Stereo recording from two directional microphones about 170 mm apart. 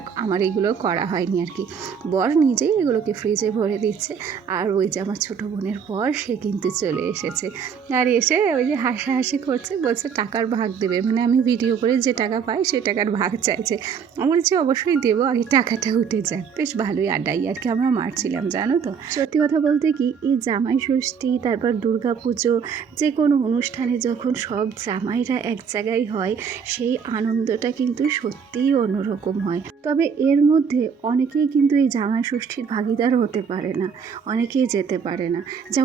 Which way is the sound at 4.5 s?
15° right (ahead or behind).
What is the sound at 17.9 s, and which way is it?
A woman's voice, 15° right (ahead or behind).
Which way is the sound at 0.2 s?
20° right (ahead or behind).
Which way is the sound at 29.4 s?
20° right (ahead or behind).